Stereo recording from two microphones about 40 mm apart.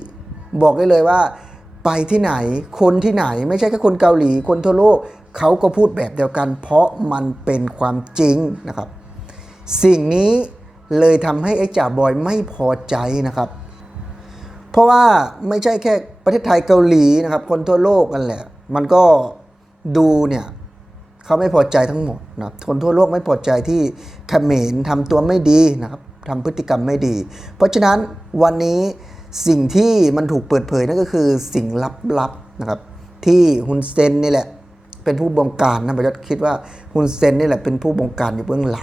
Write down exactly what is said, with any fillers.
บอกได้เลยว่าไปที่ไหนคนที่ไหนไม่ใช่แค่คนเกาหลีคนทั่วโลกเขาก็พูดแบบเดียวกันเพราะมันเป็นความจริงนะครับสิ่งนี้เลยทำให้ไอ้จ่าบอยไม่พอใจนะครับเพราะว่าไม่ใช่แค่ประเทศไทยเกาหลีนะครับคนทั่วโลกกันแหละมันก็ดูเนี่ยเขาไม่พอใจทั้งหมดนะครับคนทั่วโลกไม่พอใจที่เขมรทำตัวไม่ดีนะครับทำพฤติกรรมไม่ดีเพราะฉะนั้นวันนี้สิ่งที่มันถูกเปิดเผยนั่นก็คือสิ่งลับๆนะครับที่ฮุนเซนนี่แหละเป็นผู้บงการนะประยุทธ์คิดว่าฮุนเซนนี่แหละเป็นผู้บงการอยู่เบื้องหลัง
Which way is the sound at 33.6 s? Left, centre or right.
Right.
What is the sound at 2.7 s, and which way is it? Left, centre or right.
A woman's voice, centre.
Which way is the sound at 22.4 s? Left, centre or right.
Centre.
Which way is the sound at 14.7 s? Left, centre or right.
Centre.